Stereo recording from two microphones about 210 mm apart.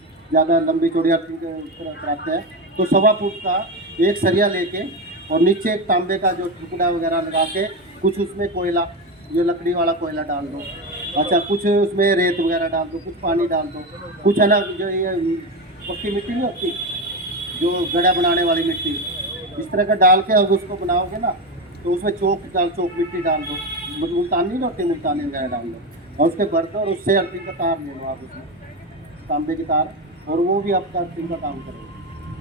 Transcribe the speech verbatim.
ज़्यादा लंबी चौड़ी अर्थिंग कराते हैं तो सवा फुट का एक सरिया लेके और नीचे एक तांबे का जो टुकड़ा वगैरह लगा के कुछ उसमें कोयला, जो लकड़ी वाला कोयला डाल दो, अच्छा कुछ उसमें रेत वगैरह डाल दो, कुछ पानी डाल दो, कुछ है ना जो ये पक्की मिट्टी नहीं होती जो गड्ढा बनाने वाली मिट्टी, इस तरह का डाल के अब उसको बनाओगे ना तो उसमें चौक डाल चौक मिट्टी डाल दो, मुल्तानी नहीं होती, मुल्तानी वगैरह डाल दो और उसके भर दो और उससे अर्थिंग का तार ले लो आप उसमें, तांबे की तार, और वो भी आपका अर्थिंग का काम करेगा।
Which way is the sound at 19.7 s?
45° right (ahead or behind).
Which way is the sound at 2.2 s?
45° right (ahead or behind).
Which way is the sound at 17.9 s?
45° right (ahead or behind).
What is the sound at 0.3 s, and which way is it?
Speech, 45° right (ahead or behind).